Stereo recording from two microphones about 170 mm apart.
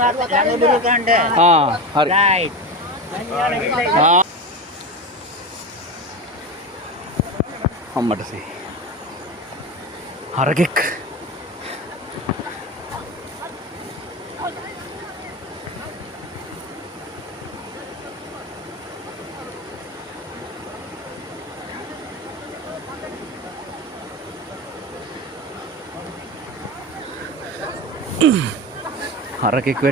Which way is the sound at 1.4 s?
40° right (ahead or behind).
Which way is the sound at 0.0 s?
45° right (ahead or behind).